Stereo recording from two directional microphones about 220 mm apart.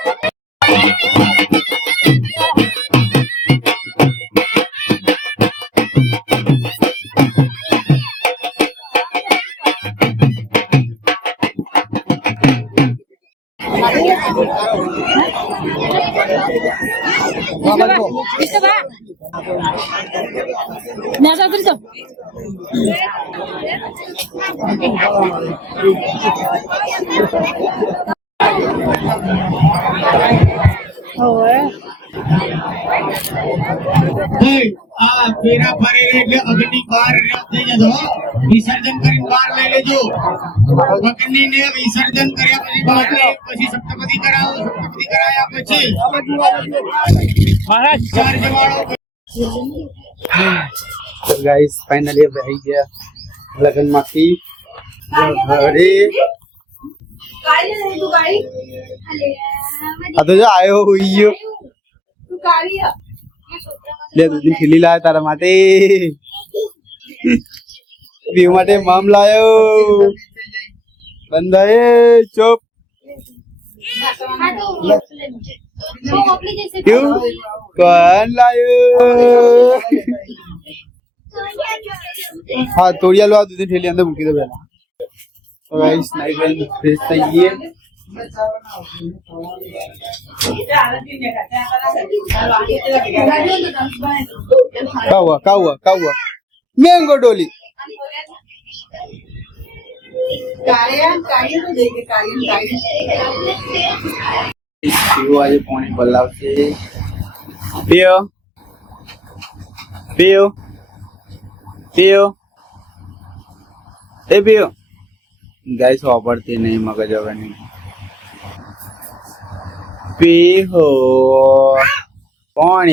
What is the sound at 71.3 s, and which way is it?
Speech, 25° left (ahead or behind).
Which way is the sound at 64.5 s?
Centre (ahead or behind).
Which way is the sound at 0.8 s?
30° left (ahead or behind).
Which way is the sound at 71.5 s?
5° left (ahead or behind).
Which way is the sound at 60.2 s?
Centre (ahead or behind).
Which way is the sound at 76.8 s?
5° right (ahead or behind).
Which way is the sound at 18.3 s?
50° right (ahead or behind).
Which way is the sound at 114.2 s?
10° right (ahead or behind).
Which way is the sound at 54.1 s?
10° right (ahead or behind).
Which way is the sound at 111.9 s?
10° right (ahead or behind).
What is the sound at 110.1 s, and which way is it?
Speech, 10° right (ahead or behind).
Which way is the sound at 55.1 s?
5° left (ahead or behind).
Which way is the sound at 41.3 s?
35° left (ahead or behind).